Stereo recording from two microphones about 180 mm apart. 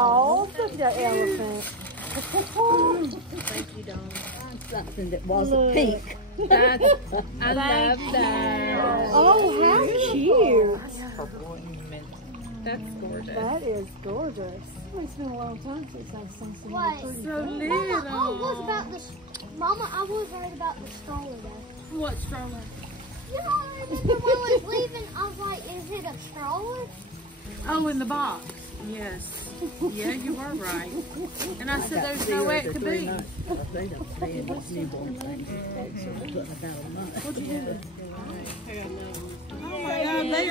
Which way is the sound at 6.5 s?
60° left (ahead or behind).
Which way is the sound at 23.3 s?
20° right (ahead or behind).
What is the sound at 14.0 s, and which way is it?
A child's voice, 40° right (ahead or behind).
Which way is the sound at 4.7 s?
50° left (ahead or behind).